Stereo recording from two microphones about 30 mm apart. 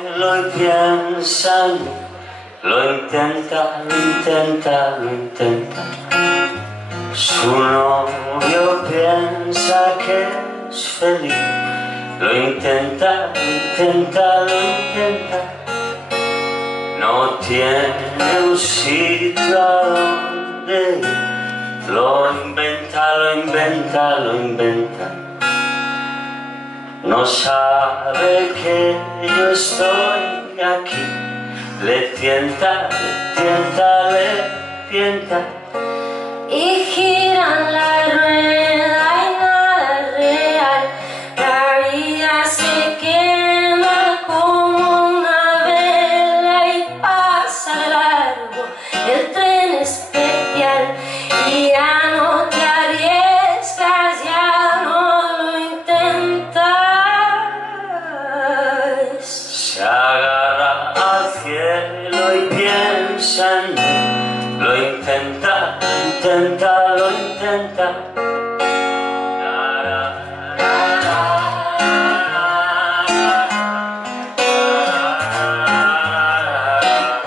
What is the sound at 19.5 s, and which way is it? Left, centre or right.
Speech, centre.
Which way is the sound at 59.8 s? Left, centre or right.
Centre.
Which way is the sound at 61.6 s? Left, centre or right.
Centre.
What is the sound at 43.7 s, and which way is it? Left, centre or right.
Music, centre.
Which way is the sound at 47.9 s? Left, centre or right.
Centre.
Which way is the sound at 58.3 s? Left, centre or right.
Centre.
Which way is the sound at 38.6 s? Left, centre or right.
Centre.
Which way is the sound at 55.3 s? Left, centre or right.
Centre.